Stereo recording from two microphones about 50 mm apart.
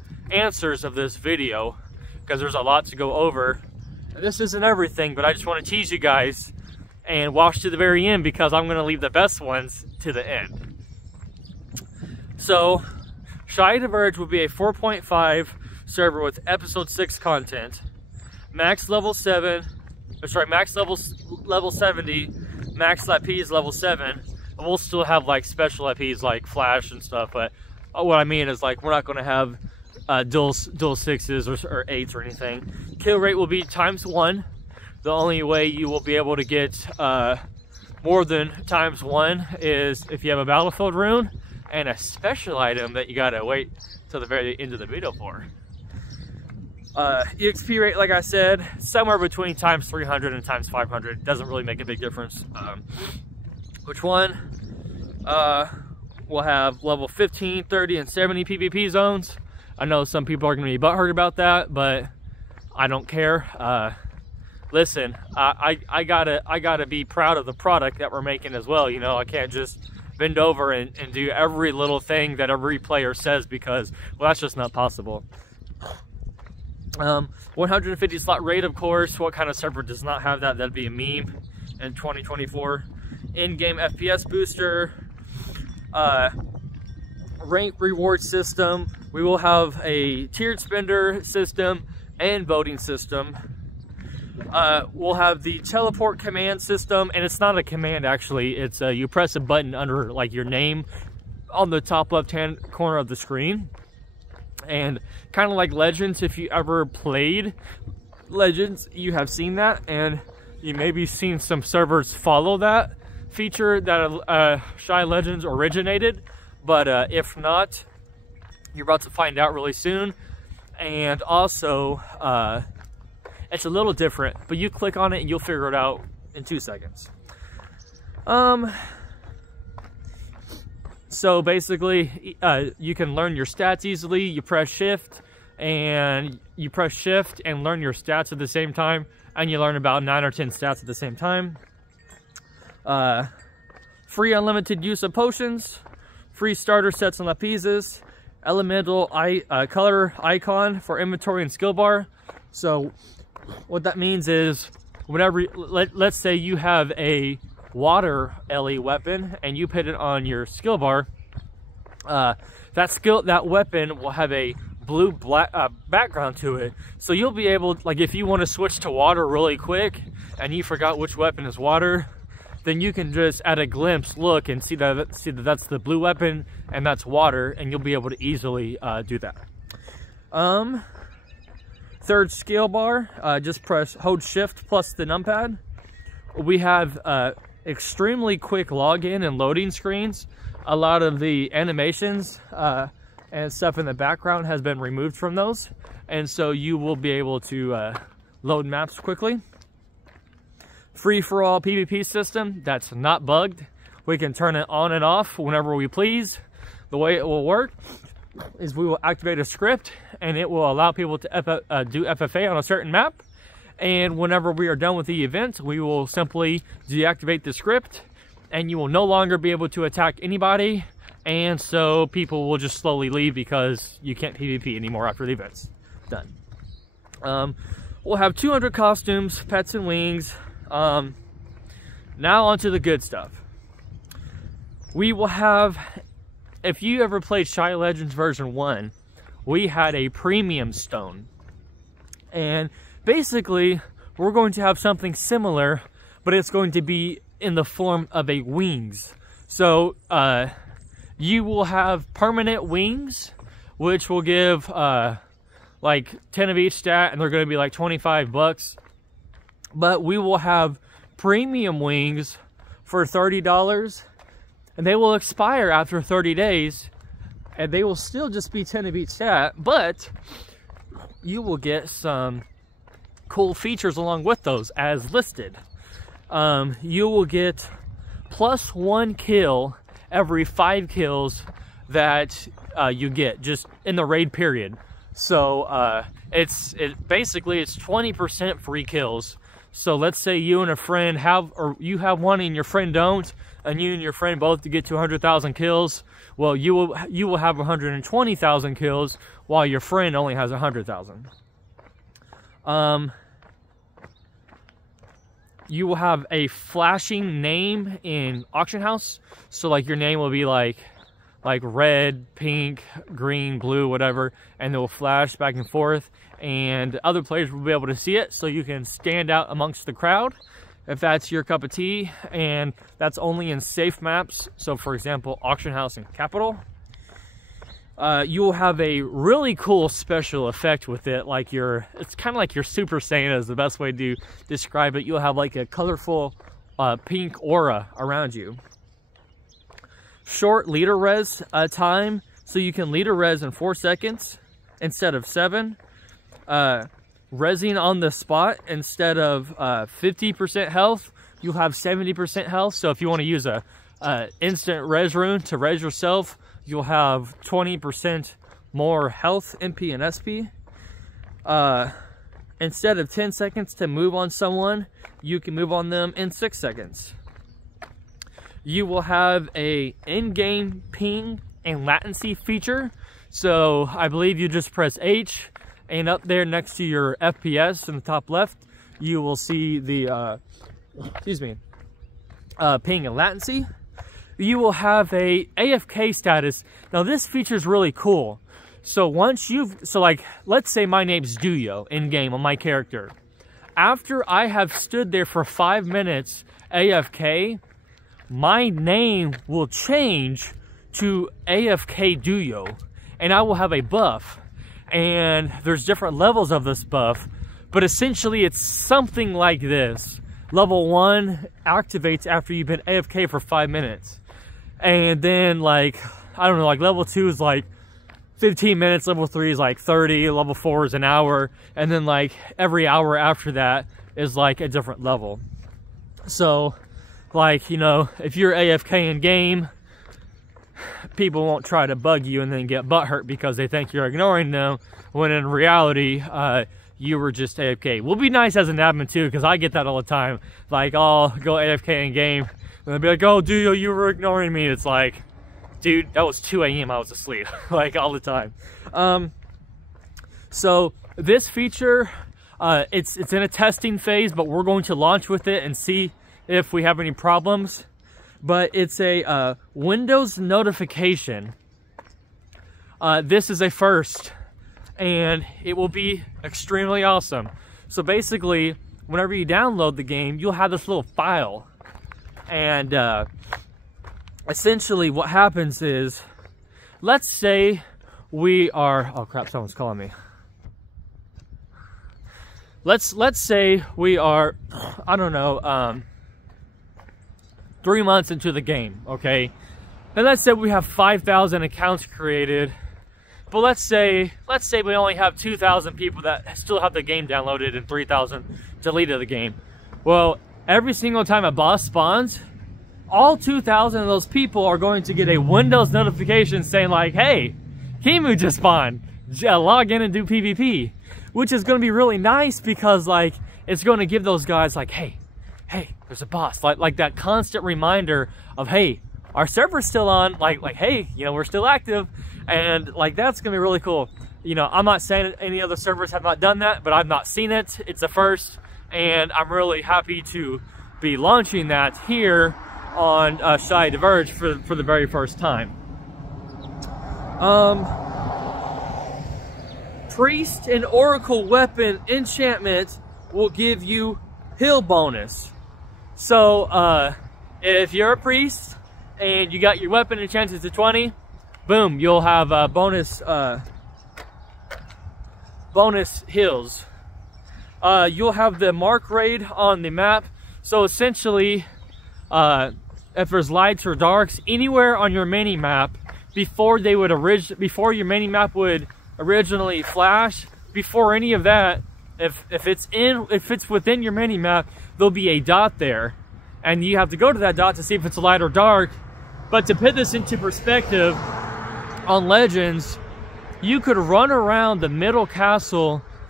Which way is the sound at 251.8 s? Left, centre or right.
Centre.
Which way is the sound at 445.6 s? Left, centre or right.
Right.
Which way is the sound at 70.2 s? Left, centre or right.
Right.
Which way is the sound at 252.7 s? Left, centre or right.
Right.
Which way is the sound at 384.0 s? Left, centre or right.
Right.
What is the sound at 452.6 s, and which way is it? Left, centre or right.
Speech, right.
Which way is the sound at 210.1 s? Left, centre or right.
Right.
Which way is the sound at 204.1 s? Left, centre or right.
Right.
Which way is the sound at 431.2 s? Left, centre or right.
Right.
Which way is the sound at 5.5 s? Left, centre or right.
Right.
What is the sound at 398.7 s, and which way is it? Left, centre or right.
Speech, right.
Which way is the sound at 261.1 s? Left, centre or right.
Centre.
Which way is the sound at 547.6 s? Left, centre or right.
Right.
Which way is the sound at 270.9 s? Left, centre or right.
Right.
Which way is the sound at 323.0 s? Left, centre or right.
Right.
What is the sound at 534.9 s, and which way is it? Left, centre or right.
Speech, right.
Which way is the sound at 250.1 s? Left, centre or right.
Centre.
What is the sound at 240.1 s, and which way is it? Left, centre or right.
Speech, centre.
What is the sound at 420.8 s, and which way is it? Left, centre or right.
Speech, right.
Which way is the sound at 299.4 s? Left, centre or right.
Centre.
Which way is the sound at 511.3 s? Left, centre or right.
Right.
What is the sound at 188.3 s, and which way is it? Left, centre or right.
Speech, right.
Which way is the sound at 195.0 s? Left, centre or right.
Right.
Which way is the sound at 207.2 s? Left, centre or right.
Right.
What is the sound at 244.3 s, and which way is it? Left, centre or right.
Speech, right.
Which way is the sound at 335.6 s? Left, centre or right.
Right.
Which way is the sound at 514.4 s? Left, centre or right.
Right.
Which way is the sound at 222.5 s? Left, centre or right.
Centre.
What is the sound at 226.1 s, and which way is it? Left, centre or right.
Speech, right.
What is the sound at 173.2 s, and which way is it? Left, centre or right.
Speech, right.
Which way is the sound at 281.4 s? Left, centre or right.
Centre.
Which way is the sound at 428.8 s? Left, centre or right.
Right.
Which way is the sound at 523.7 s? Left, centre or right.
Right.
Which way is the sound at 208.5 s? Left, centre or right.
Right.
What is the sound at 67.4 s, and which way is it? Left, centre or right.
Speech, right.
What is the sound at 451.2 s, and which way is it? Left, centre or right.
Speech, right.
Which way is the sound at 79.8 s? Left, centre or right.
Right.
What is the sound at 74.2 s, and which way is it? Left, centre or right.
Speech, right.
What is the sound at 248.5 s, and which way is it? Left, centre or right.
Speech, right.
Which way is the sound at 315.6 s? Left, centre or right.
Right.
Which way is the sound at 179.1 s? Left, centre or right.
Right.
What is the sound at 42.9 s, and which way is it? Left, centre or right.
Speech, centre.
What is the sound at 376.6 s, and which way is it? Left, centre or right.
Speech, right.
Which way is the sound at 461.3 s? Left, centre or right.
Right.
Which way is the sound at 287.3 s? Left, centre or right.
Centre.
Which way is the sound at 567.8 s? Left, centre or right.
Right.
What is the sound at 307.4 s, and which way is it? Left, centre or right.
Speech, right.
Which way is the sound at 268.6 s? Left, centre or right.
Right.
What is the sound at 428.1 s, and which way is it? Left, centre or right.
Speech, right.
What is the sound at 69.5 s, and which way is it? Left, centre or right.
Speech, right.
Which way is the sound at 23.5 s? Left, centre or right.
Right.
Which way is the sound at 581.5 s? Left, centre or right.
Left.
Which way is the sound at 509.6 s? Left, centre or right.
Centre.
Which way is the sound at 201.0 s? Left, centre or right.
Right.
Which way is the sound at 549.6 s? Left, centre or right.
Right.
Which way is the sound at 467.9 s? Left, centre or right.
Right.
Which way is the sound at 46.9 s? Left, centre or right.
Right.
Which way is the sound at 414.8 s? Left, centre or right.
Right.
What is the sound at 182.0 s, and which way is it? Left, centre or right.
Speech, right.